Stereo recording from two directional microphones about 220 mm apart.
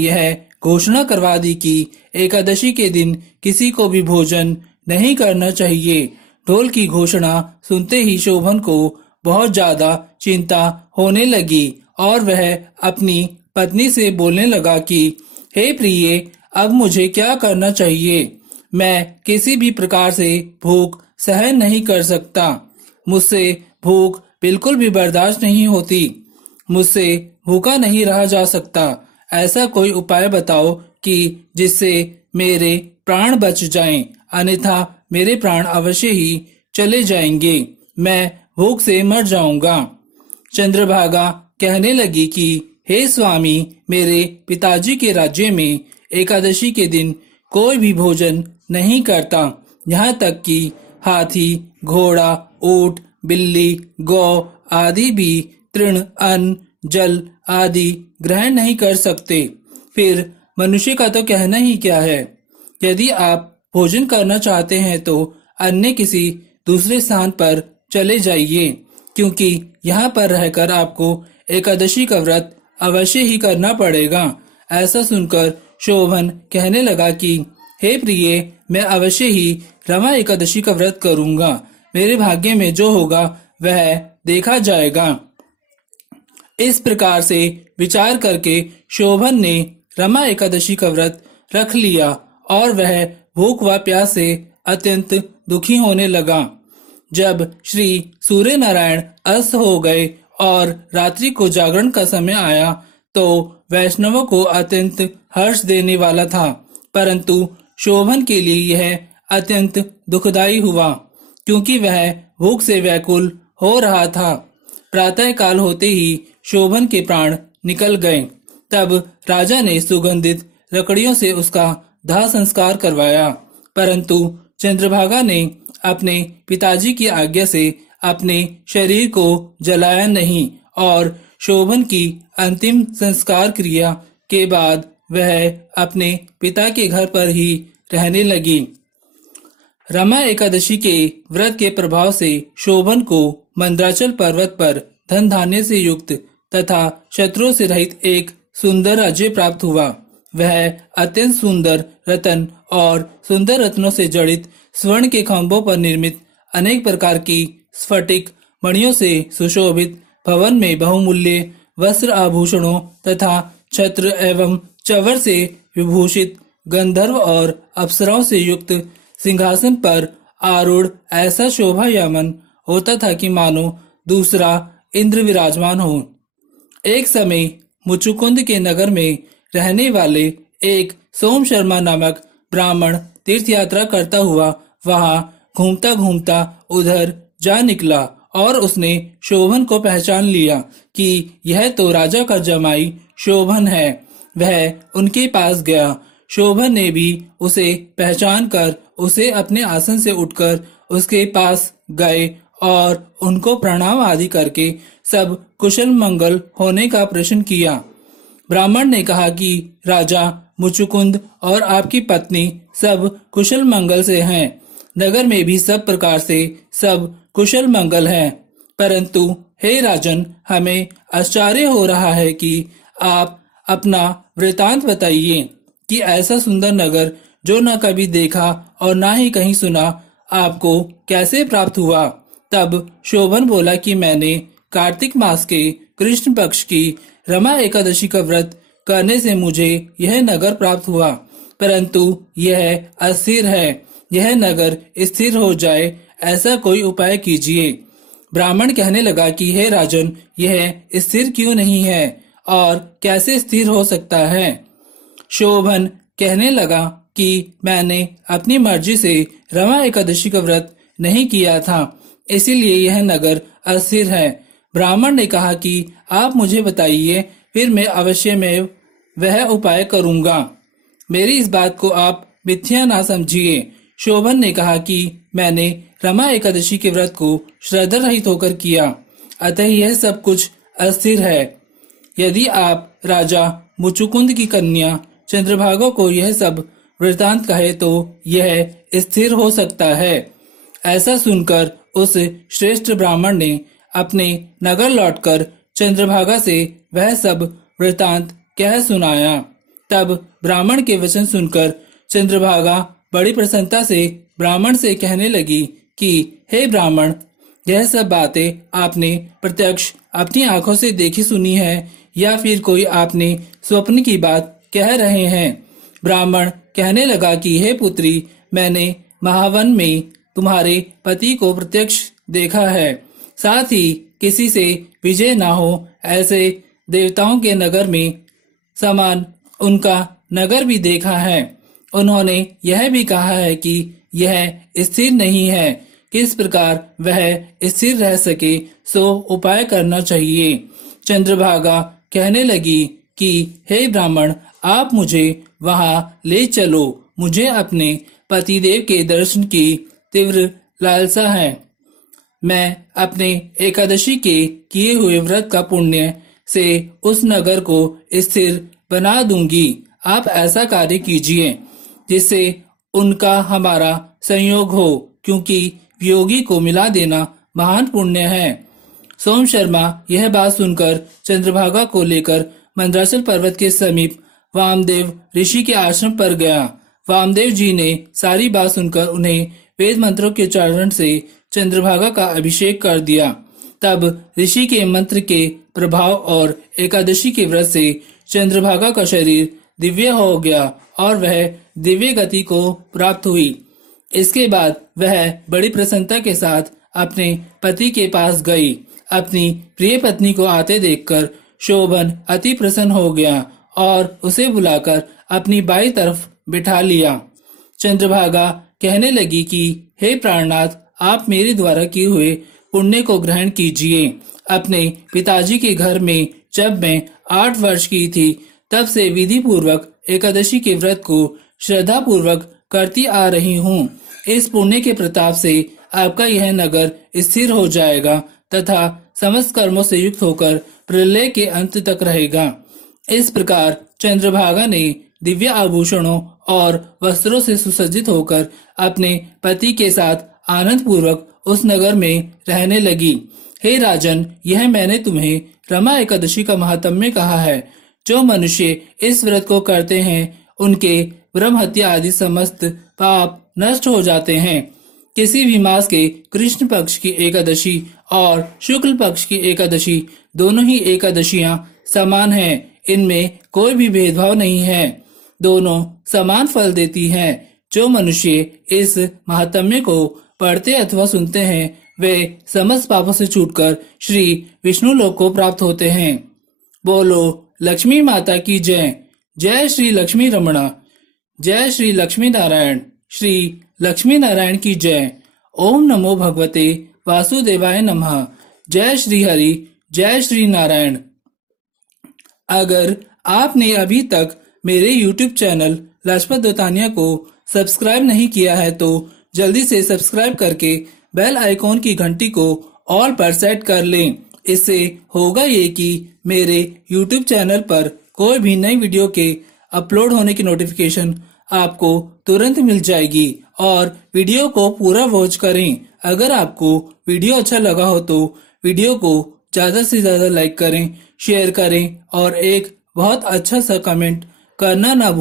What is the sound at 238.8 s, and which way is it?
Speech, 40° right (ahead or behind).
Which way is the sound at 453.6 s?
40° right (ahead or behind).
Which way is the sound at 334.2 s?
40° right (ahead or behind).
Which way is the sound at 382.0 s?
40° right (ahead or behind).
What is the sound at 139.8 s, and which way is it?
Speech, 40° right (ahead or behind).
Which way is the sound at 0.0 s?
40° right (ahead or behind).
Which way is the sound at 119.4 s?
40° right (ahead or behind).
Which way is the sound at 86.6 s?
40° right (ahead or behind).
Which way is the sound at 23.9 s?
40° right (ahead or behind).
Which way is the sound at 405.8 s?
40° right (ahead or behind).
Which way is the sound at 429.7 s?
40° right (ahead or behind).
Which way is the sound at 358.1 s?
40° right (ahead or behind).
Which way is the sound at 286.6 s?
40° right (ahead or behind).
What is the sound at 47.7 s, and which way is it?
Speech, 35° right (ahead or behind).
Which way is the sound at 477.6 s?
40° right (ahead or behind).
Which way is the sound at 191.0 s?
40° right (ahead or behind).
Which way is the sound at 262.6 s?
40° right (ahead or behind).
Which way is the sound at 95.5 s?
40° right (ahead or behind).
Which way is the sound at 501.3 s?
40° right (ahead or behind).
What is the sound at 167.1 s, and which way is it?
Speech, 40° right (ahead or behind).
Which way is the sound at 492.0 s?
40° right (ahead or behind).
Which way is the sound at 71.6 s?
40° right (ahead or behind).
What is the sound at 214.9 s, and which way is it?
Speech, 35° right (ahead or behind).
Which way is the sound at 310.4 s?
40° right (ahead or behind).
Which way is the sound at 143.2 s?
35° right (ahead or behind).